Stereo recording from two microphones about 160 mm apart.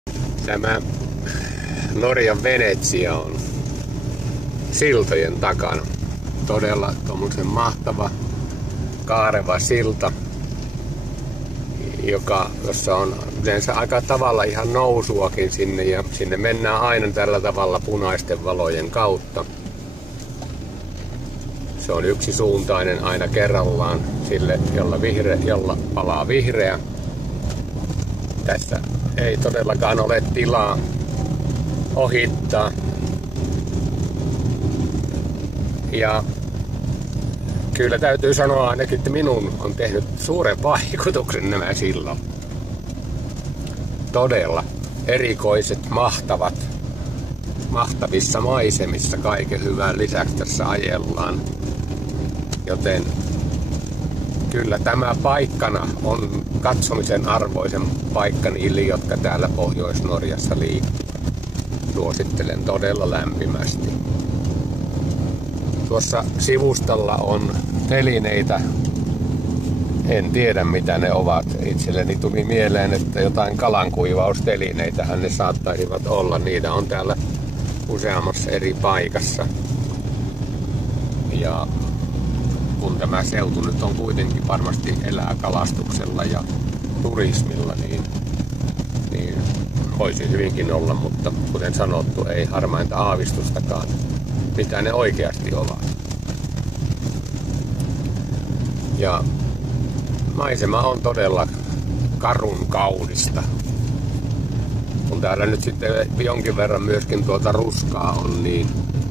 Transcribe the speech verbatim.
Tämä Norjan Venetsia on siltojen takana. Todella tommosen mahtava kaareva silta, joka, jossa on yleensä aika tavalla ihan nousuakin sinne, ja sinne mennään aina tällä tavalla punaisten valojen kautta. Se on yksisuuntainen aina kerrallaan sille, jolla, vihre, jolla palaa vihreä. Tässä ei todellakaan ole tilaa ohittaa. Ja kyllä täytyy sanoa ainakin, että minun on tehnyt suuren vaikutuksen nämä sillat. Todella erikoiset, mahtavat, mahtavissa maisemissa kaiken hyvän lisäksi tässä ajellaan. Joten kyllä tämä paikkana on katsomisen arvoisen paikka niille, jotka täällä Pohjois-Norjassa liikkuu. Suosittelen todella lämpimästi. Tuossa sivustalla on telineitä. En tiedä mitä ne ovat. Itselleni tuli mieleen, että jotain kalankuivaustelineitä ne saattaisivat olla. Niitä on täällä useammassa eri paikassa. Ja kun tämä seutu nyt on kuitenkin varmasti elää kalastuksella ja turismilla, niin, niin voisi hyvinkin olla, mutta kuten sanottu, ei harmainta aavistustakaan, mitä ne oikeasti ovat. Ja maisema on todella karun kaunista. Kun täällä nyt sitten jonkin verran myöskin tuota ruskaa on, niin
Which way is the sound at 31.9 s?
10° right (ahead or behind).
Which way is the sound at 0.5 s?
5° right (ahead or behind).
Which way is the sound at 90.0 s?
10° right (ahead or behind).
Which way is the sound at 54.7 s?
10° right (ahead or behind).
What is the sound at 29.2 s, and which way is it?
Speech, 10° right (ahead or behind).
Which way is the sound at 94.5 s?
10° right (ahead or behind).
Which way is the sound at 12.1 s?
10° right (ahead or behind).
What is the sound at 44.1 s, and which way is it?
Speech, 10° right (ahead or behind).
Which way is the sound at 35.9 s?
10° right (ahead or behind).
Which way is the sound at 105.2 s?
5° right (ahead or behind).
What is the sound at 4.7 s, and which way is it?
Speech, 5° right (ahead or behind).